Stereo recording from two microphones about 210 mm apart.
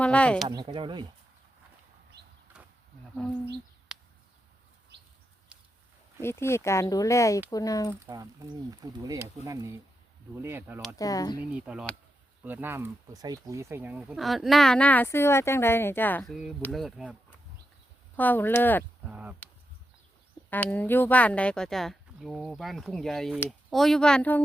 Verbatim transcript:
อะไรสั่นให้เขาเจ้าเลยวิธีการดูแลอีกคนนึงครับมันมีผู้ดูแลผู้นั่นนี่ดูแลตลอดอยู่ในนี่ตลอดเปิดน้ำเปิดใส่ปุ๋ยใส่ยังเอาหน้าหน้าซื้อว่าจังใดเนี่ยจ้าซื้อบุญเลิศครับพ่อบุญเลิศครับอันอยู่บ้านใดก็จ้าอยู่บ้านทุ่งใหญ่โอ้อยู่บ้านทุ่ง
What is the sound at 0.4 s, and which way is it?
Speech, 20° right (ahead or behind).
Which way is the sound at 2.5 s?
5° right (ahead or behind).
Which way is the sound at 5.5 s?
5° right (ahead or behind).